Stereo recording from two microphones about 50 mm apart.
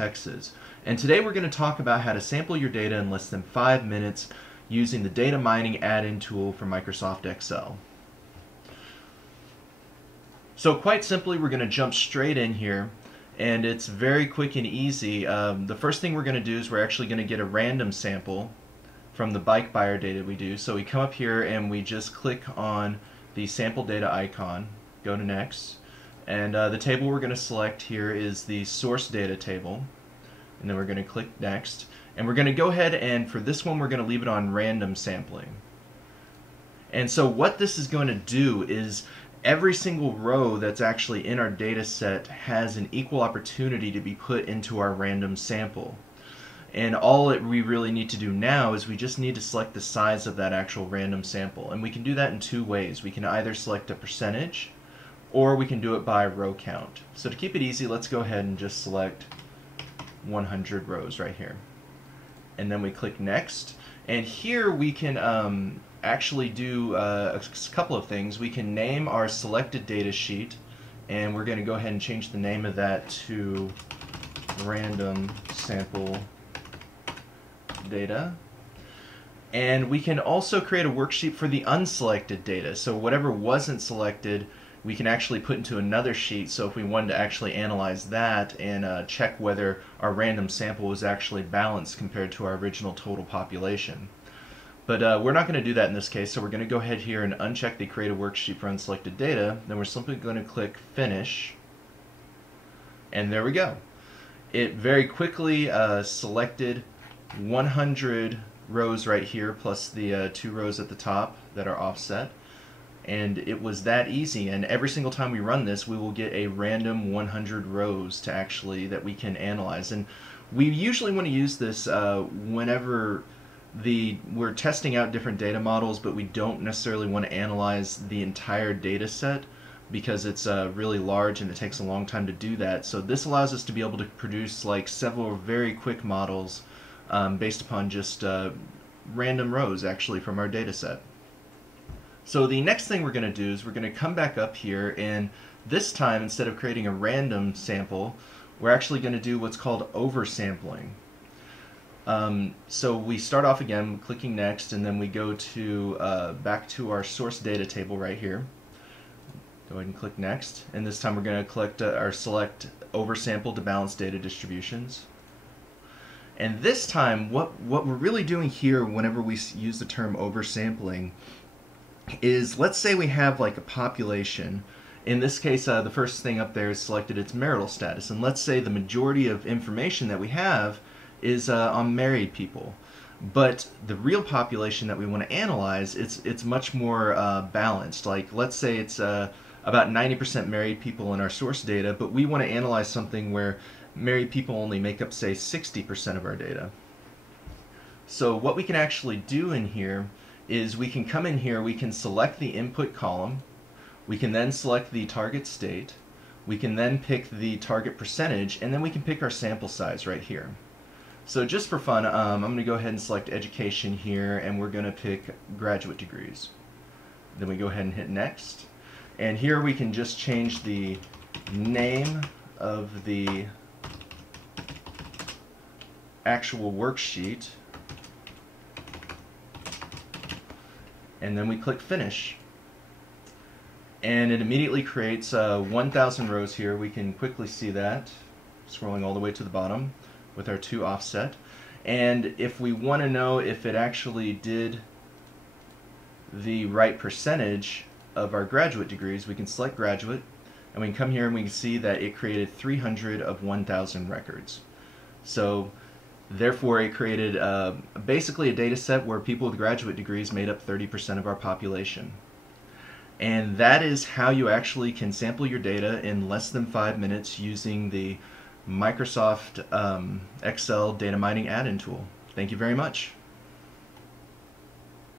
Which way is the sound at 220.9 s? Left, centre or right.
Left.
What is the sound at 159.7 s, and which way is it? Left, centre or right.
Speech, centre.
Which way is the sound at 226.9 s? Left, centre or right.
Centre.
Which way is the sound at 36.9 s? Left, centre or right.
Centre.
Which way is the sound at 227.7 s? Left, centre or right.
Left.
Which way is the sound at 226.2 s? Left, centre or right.
Centre.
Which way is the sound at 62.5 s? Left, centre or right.
Centre.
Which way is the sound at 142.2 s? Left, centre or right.
Centre.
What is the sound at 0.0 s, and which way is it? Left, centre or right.
Speech, centre.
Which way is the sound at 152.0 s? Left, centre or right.
Centre.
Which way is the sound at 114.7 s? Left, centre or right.
Centre.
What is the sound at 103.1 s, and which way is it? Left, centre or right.
Speech, centre.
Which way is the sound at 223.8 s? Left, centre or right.
Left.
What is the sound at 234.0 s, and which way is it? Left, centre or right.
Speech, centre.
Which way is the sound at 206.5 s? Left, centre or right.
Centre.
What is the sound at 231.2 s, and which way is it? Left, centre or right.
Speech, centre.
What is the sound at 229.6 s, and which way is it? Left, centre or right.
Typing, left.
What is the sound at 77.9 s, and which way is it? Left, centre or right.
Speech, centre.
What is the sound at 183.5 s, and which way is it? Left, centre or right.
Speech, centre.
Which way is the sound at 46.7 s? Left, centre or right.
Centre.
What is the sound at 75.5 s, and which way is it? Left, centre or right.
Speech, left.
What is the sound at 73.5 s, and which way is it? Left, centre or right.
Typing, left.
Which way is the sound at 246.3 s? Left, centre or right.
Centre.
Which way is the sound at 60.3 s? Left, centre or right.
Centre.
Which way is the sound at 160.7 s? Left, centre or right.
Centre.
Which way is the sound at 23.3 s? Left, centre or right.
Centre.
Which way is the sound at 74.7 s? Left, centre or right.
Left.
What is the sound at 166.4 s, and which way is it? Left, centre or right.
Speech, centre.